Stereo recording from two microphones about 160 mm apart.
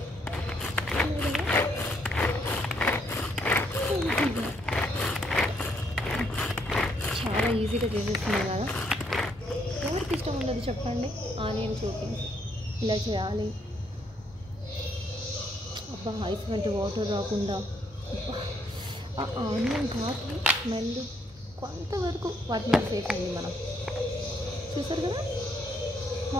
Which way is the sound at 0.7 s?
5° left (ahead or behind).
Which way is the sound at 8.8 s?
Centre (ahead or behind).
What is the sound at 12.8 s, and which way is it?
Speech, 25° right (ahead or behind).